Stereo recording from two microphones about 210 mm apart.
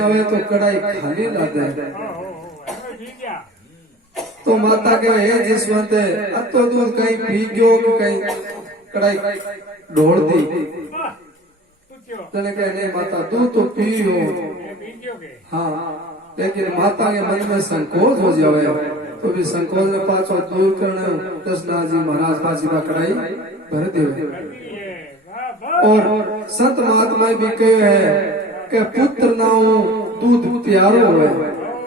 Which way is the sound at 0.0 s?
50° right (ahead or behind).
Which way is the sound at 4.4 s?
50° right (ahead or behind).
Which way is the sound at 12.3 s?
45° right (ahead or behind).